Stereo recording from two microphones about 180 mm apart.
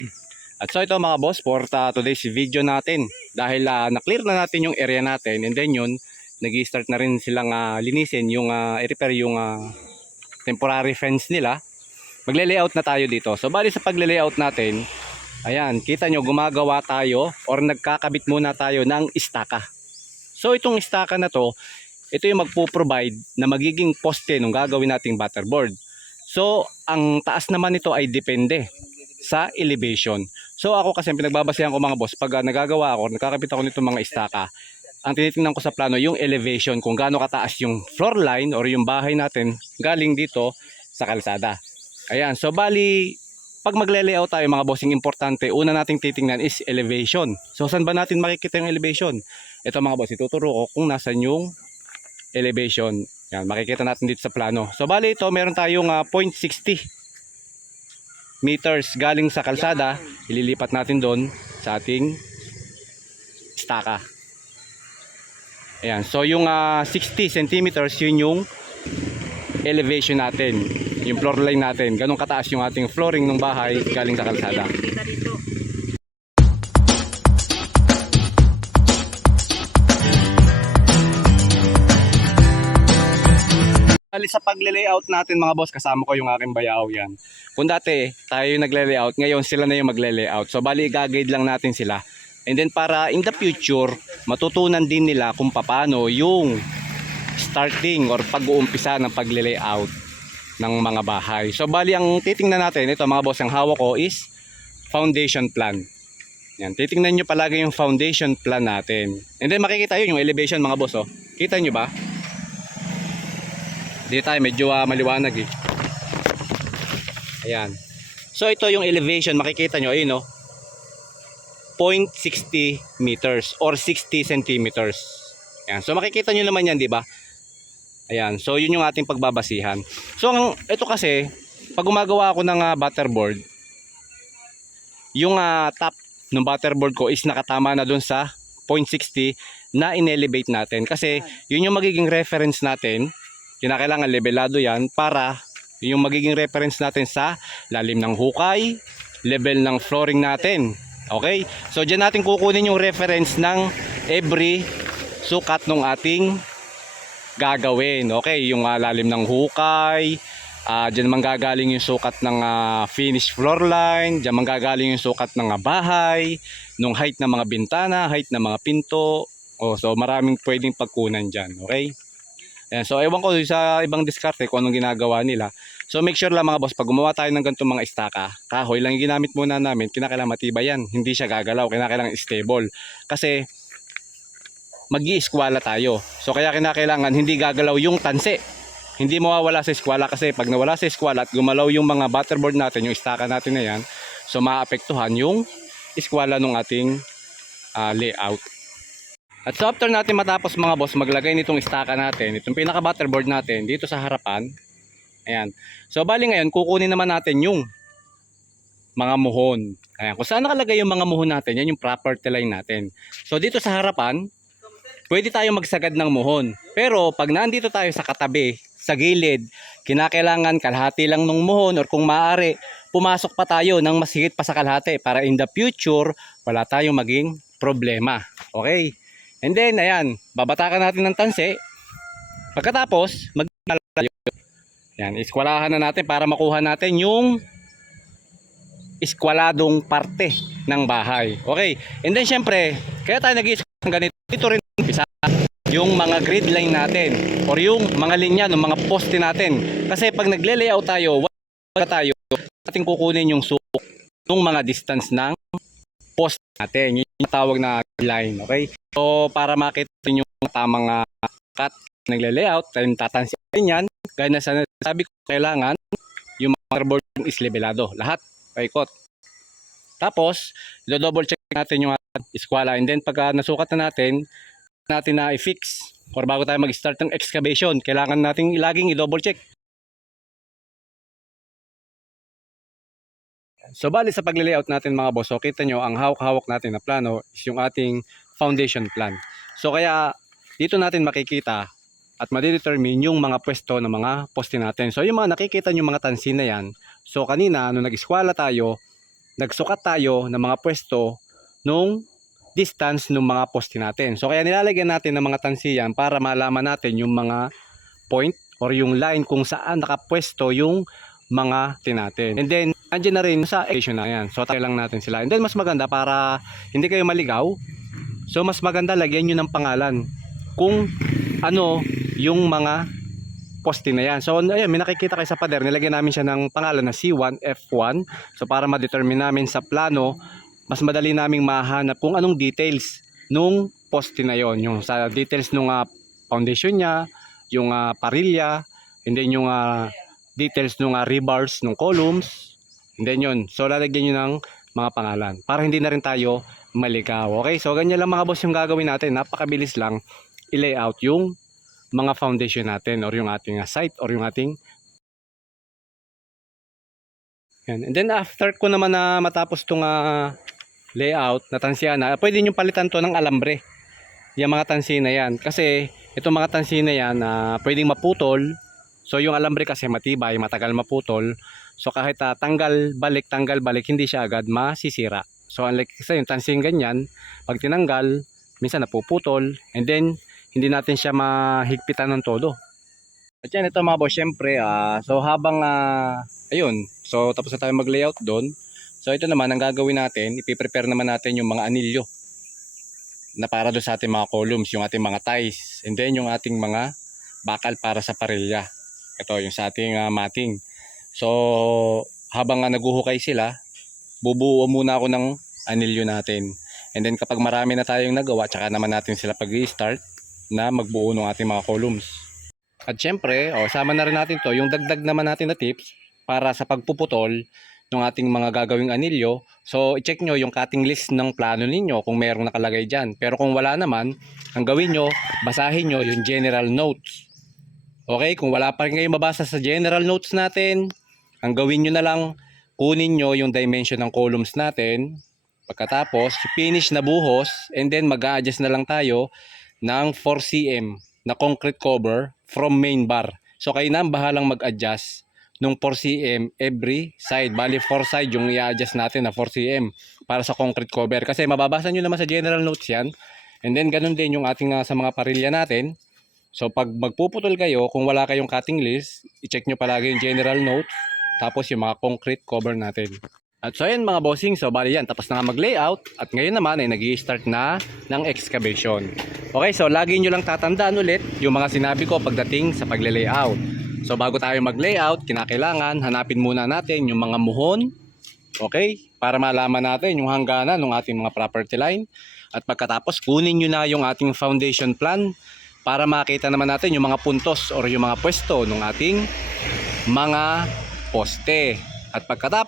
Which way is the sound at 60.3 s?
20° right (ahead or behind).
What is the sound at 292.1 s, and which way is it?
Speech, 15° right (ahead or behind).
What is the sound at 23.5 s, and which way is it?
A man's voice, 5° right (ahead or behind).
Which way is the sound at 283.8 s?
5° right (ahead or behind).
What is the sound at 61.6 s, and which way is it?
Speech, 10° right (ahead or behind).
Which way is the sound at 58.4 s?
5° right (ahead or behind).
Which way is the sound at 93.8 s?
Centre (ahead or behind).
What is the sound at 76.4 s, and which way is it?
Music, centre (ahead or behind).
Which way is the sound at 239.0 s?
5° left (ahead or behind).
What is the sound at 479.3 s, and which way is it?
Speech, 10° right (ahead or behind).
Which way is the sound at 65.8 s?
5° right (ahead or behind).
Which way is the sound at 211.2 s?
5° right (ahead or behind).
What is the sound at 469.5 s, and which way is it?
Speech, 5° left (ahead or behind).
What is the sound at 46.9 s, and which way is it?
Speech, 5° right (ahead or behind).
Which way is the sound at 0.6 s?
5° right (ahead or behind).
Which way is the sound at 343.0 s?
10° right (ahead or behind).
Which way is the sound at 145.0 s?
5° right (ahead or behind).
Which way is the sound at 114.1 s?
Centre (ahead or behind).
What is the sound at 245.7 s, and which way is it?
A man's voice, centre (ahead or behind).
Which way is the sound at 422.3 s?
5° right (ahead or behind).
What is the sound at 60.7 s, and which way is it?
Speech, 10° right (ahead or behind).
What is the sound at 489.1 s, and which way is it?
Vehicle, 50° left (ahead or behind).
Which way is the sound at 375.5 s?
15° right (ahead or behind).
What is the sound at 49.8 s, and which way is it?
Speech, 35° right (ahead or behind).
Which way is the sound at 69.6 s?
5° right (ahead or behind).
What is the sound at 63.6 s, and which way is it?
Speech, 15° right (ahead or behind).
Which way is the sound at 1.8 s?
5° right (ahead or behind).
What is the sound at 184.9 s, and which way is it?
Speech, 5° right (ahead or behind).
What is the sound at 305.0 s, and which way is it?
Speech, 10° right (ahead or behind).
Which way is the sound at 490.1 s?
5° right (ahead or behind).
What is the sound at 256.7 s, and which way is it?
Speech, 15° left (ahead or behind).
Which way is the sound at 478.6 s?
10° left (ahead or behind).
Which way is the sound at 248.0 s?
5° right (ahead or behind).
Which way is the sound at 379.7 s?
5° right (ahead or behind).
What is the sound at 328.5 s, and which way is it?
Speech, 15° right (ahead or behind).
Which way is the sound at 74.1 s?
5° right (ahead or behind).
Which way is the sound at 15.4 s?
10° right (ahead or behind).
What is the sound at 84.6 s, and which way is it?
Speech, 5° right (ahead or behind).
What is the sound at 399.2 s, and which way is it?
A man's voice, 5° right (ahead or behind).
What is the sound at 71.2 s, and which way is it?
Speech, 10° right (ahead or behind).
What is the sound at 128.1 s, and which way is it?
Speech, centre (ahead or behind).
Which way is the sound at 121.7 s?
Centre (ahead or behind).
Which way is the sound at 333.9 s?
20° right (ahead or behind).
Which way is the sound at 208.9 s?
5° right (ahead or behind).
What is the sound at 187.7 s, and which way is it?
Speech, centre (ahead or behind).